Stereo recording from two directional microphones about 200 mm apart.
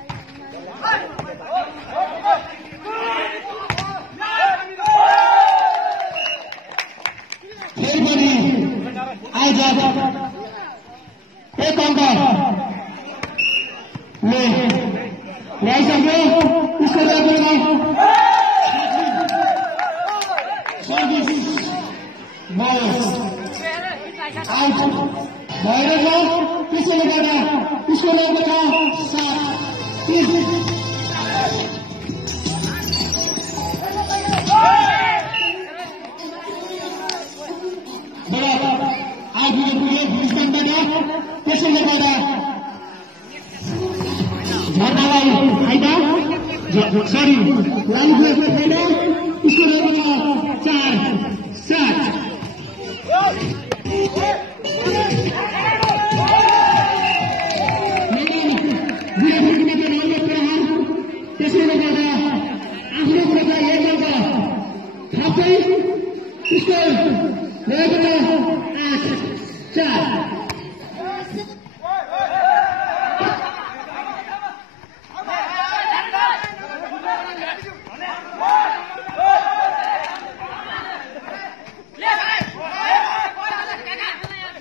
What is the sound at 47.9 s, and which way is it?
Speech, 20° right (ahead or behind).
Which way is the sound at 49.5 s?
25° right (ahead or behind).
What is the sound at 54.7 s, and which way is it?
Music, 30° right (ahead or behind).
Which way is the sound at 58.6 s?
50° left (ahead or behind).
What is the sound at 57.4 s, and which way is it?
Music, 35° left (ahead or behind).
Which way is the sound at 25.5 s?
20° right (ahead or behind).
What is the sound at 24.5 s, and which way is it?
Speech, 20° right (ahead or behind).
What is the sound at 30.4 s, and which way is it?
Music, 20° right (ahead or behind).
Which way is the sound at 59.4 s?
45° right (ahead or behind).